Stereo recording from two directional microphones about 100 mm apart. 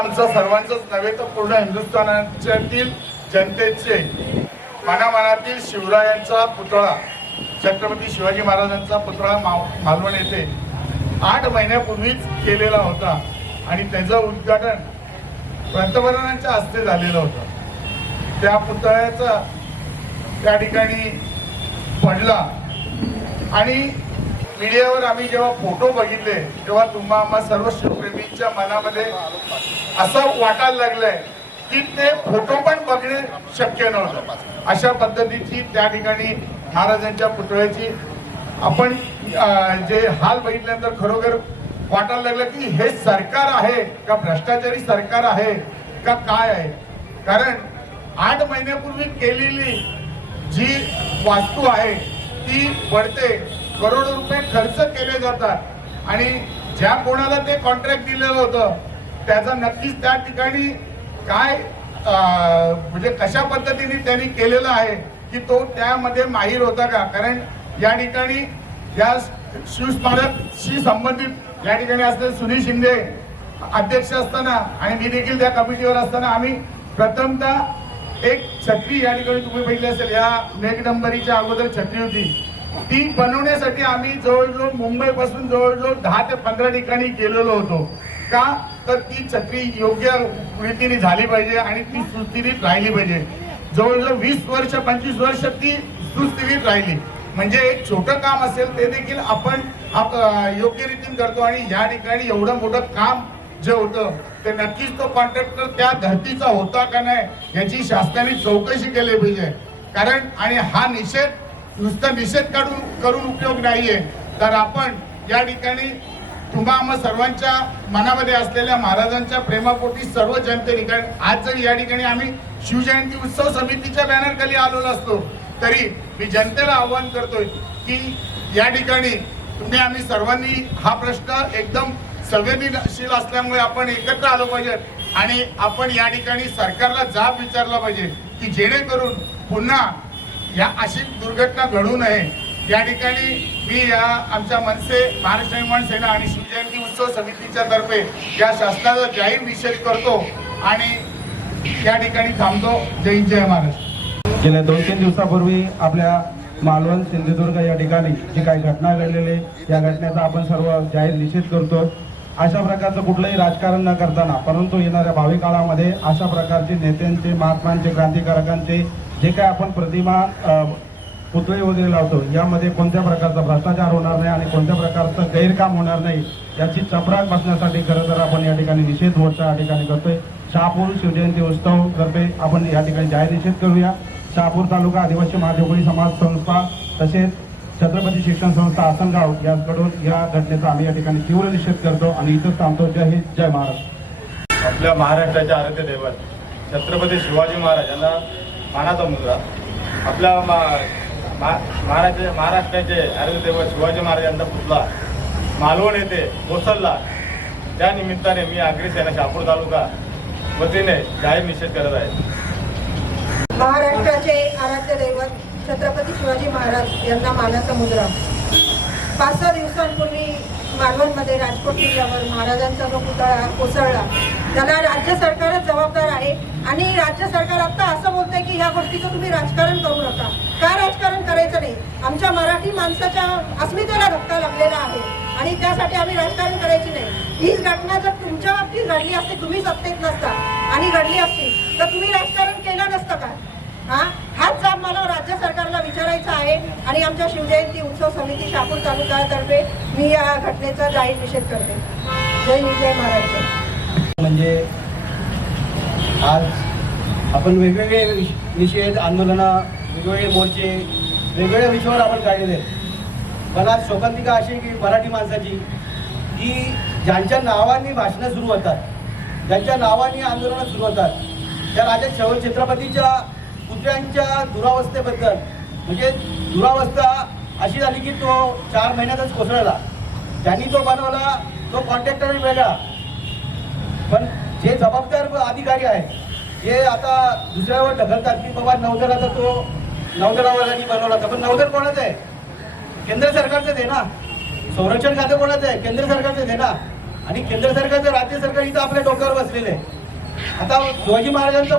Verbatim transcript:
आमचा सर्वांचंच नव्हे तर पूर्ण हिंदुस्थानातील जनतेचे मनामनातील शिवरायांचा पुतळा छत्रपती शिवाजी महाराजांचा पुतळा मालवण येथे आठ महिन्यापूर्वीच केलेला होता आणि त्याचं उद्घाटन पंतप्रधानांच्या हस्ते झालेलं होतं। त्या पुतळ्याचा त्या ठिकाणी पडला आणि मीडियावर आम्ही जेव्हा फोटो बघितले तेव्हा तुम्हा आम्हा सर्व शिवप्रेमींच्या मनामध्ये असं वाटायला लागलंय की ते फोटो पण बघणे शक्य नव्हतं। अशा पद्धतीची त्या ठिकाणी महाराजांच्या पुतळ्याची आपण जे हाल बघितल्यानंतर खरोखर वाटायला लागलं की हे सरकार आहे का भ्रष्टाचारी सरकार आहे का काय आहे। कारण आठ महिन्यापूर्वी केलेली जी वास्तू आहे ती पडते, करोडो रुपये खर्च केले जातात आणि ज्या कोणाला ते कॉन्ट्रॅक्ट दिलेलं होतं त्याचा नक्कीच त्या ठिकाणी काय म्हणजे कशा पद्धतीने त्यांनी केलेलं आहे की तो त्यामध्ये माहीर होता का। कारण या ठिकाणी या शिवस्मारकशी संबंधित या ठिकाणी असलेले सुनील शिंदे अध्यक्ष असताना आणि मी देखील त्या कमिटीवर असताना आम्ही प्रथमतः एक छत्री या ठिकाणी तुम्ही बघितली असेल या मेघडंबरीच्या अगोदर छत्री होती ती बनवण्यासाठी आम्ही जवळजवळ मुंबईपासून जवळजवळ दहा ते पंधरा ठिकाणी गेलेलो होतो का तर ती छत्री योग्य रीतीने झाली पाहिजे आणि ती सुस्थितीत राहिली पाहिजे। जवळजवळ वीस वर्ष पंचवीस वर्ष ती सुस्थितीत राहिली म्हणजे एक छोटं काम असेल ते देखील आपण योग्य रीतीने करतो आणि या ठिकाणी एवढं मोठं काम जे होतं ते नक्कीच तो कॉन्ट्रॅक्टर त्या धर्तीचा होता का नाही याची शासनाने चौकशी केली पाहिजे। कारण आणि हा निषेध नुसता निषेध काढून करून उपयोग नाहीये तर आपण या ठिकाणी तुम्हा आम्हा सर्वांच्या मनामध्ये असलेल्या महाराजांच्या प्रेमापोटी सर्व जनतेने कारण आज जरी या ठिकाणी आम्ही शिवजयंती उत्सव समितीच्या बॅनर खाली आलेलो असतो तरी मी जनतेला आवाहन करतोय की या ठिकाणी तुम्ही आम्ही सर्वांनी हा प्रश्न एकदम संवेदनशील असल्यामुळे आपण एकत्र आलो पाहिजे आणि आपण या ठिकाणी सरकारला जाब विचारला पाहिजे की जेणेकरून पुन्हा या अशी दुर्घटना घडू नये। या ठिकाणी मी या आमच्या मनसे महाराष्ट्र निर्माण सेना आणि शिवजयंती उत्सव समितीच्या तर्फे या शासनाचा जाहीर निषेध करतो आणि या ठिकाणी थांबतो। जय हिंद जय महाराष्ट्र। गेल्या दोन तीन दिवसापूर्वी आपल्या मालवण सिंधुदुर्ग या ठिकाणी जी काही घटना घडलेली या घटनेचा आपण सर्व जाहीर निषेध करतो। अशा प्रकारचं कुठलंही राजकारण न करताना, परंतु येणाऱ्या भावी काळामध्ये अशा प्रकारचे नेत्यांचे, महात्मांचे, क्रांतिकारकांचे जे काय आपण प्रतिमा पुतळे वगैरे लावतो, यामध्ये कोणत्या प्रकारचा भ्रष्टाचार होणार नाही आणि कोणत्या प्रकारचं गैरकाम होणार नाही याची चपराक बसण्यासाठी खरं तर आपण या ठिकाणी निषेध मोर्चा या ठिकाणी करतोय. शहापूर शिवजयंती उत्सव तर्फे आपण या ठिकाणी जाहीर निषेध करूया. शहापूर तालुका आदिवासी महादेवकोळी समाज संस्था तसेच छत्रपती शिक्षण संस्था आसनगाव याकडून या घटनेचा आम्ही या ठिकाणी तीव्र निषेध करतो आणि इथंच थांबतो. जय हिंद, जय महाराष्ट्र. आपल्या महाराष्ट्राचे आराध्य दैवत छत्रपती शिवाजी महाराज यांना मानाचा मुद्रा. आपल्या महाराष्ट्र महाराष्ट्राचे आराध्य दैवत शिवाजी महाराज यांचा पुतळा मालवण येथे कोसळला. त्या निमित्ताने मी आगरी सेना शहापूर तालुका वतीने जाहीर निषेध करत आहे. महाराष्ट्राचे आराध्य दैवत छत्रपती शिवाजी महाराज यांना मानाचा मुद्रा. पाच सहा दिवसांपूर्वी मालवणमध्ये राजकोट किल्ल्यावर महाराजांचा जो पुतळा कोसळला, त्याला राज्य सरकारच जबाबदार आहे. आणि राज्य सरकार आता असं बोलतंय की ह्या गोष्टीचं तुम्ही राजकारण करू नका. का राजकारण करायचं नाही? आमच्या मराठी माणसाच्या अस्मितेला धक्का लागलेला आहे आणि त्यासाठी आम्ही राजकारण करायची नाही. हीच घटना जर तुमच्या बाबतीत घडली असते, तुम्ही सत्तेत नसता आणि घडली असती तर तुम्ही राजकारण केलं नसतं का? हा हाच जाब मला राज्य सरकारला विचारायचा आहे. आणि आमच्या शिवजयंती उत्सव समिती शहापूर तालुक्यातर्फे मी या घटनेचा जाहीर निषेध करते. जय हिंद, जय महाराष्ट्र. म्हणजे आज आपण वेगवेगळे निषेध आंदोलनं, वेगवेगळे मोर्चे वेगवेगळ्या विषयावर आपण काढलेले आहेत. पण आज शोकांतिका अशी की मराठी माणसाची की ज्यांच्या नावाने भाषणं सुरू होतात, ज्यांच्या नावाने आंदोलनं सुरू होतात, त्या राजा छव छत्रपतीच्या पुतळ्यांच्या दुरावस्थेबद्दल, म्हणजे दुरावस्था अशी झाली की तो चार महिन्यातच कोसळला. त्यांनी तो बनवला, तो कॉन्ट्रॅक्टर वेगळा, पण जे जबाबदार अधिकारी आहेत जे आता दुसऱ्यावर ढकलतात की बाबा नौदलाचा तो नौदलावाल्यांनी बनवला होता. पण नौदल कोणाचं आहे? केंद्र सरकारचंच आहे ना. संरक्षण खातं कोणाचं आहे? केंद्र सरकारचंच आहे ना. आणि केंद्र सरकारचं राज्य सरकार इथं आपल्या डोक्यावर बसलेलं आहे. आता शिवाजी महाराजांचं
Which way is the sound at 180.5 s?
30° right (ahead or behind).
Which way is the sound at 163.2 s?
25° right (ahead or behind).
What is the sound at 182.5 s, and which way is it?
A man's voice, 20° right (ahead or behind).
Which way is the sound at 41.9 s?
25° right (ahead or behind).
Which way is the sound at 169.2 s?
25° right (ahead or behind).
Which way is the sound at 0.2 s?
20° right (ahead or behind).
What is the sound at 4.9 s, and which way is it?
A man's voice, 15° right (ahead or behind).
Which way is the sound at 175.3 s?
25° right (ahead or behind).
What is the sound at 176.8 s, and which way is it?
A man's voice, 30° right (ahead or behind).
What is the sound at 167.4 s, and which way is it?
A man's voice, 20° right (ahead or behind).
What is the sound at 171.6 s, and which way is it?
A man's voice, 25° right (ahead or behind).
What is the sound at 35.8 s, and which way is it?
Speech, 25° right (ahead or behind).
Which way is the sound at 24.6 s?
15° right (ahead or behind).